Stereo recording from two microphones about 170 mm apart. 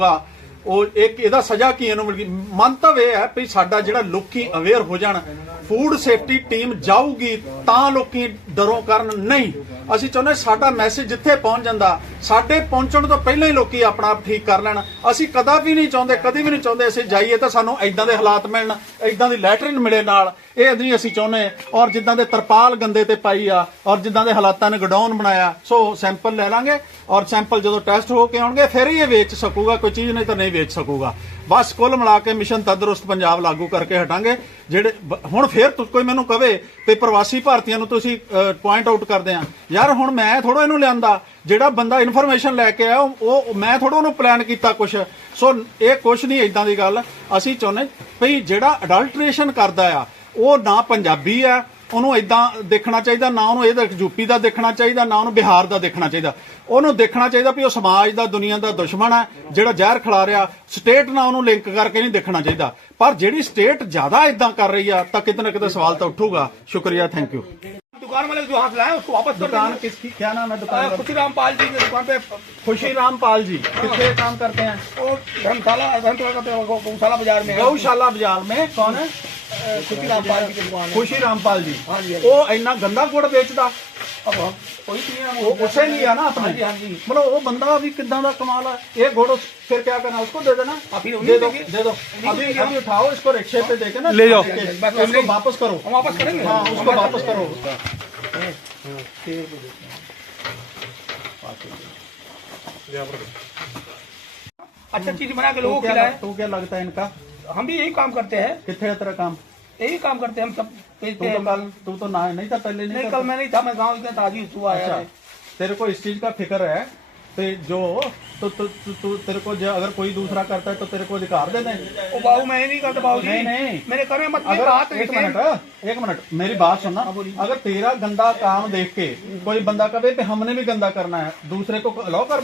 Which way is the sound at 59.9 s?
10° right (ahead or behind).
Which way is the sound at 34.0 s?
15° right (ahead or behind).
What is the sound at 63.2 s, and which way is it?
Speech, 25° right (ahead or behind).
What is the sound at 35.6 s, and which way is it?
Speech, 20° right (ahead or behind).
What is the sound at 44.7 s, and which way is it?
Speech, 25° right (ahead or behind).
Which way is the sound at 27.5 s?
30° right (ahead or behind).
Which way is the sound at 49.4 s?
20° right (ahead or behind).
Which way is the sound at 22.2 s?
15° right (ahead or behind).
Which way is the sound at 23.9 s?
25° right (ahead or behind).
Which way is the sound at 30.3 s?
5° right (ahead or behind).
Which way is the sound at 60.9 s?
25° right (ahead or behind).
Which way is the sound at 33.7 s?
Centre (ahead or behind).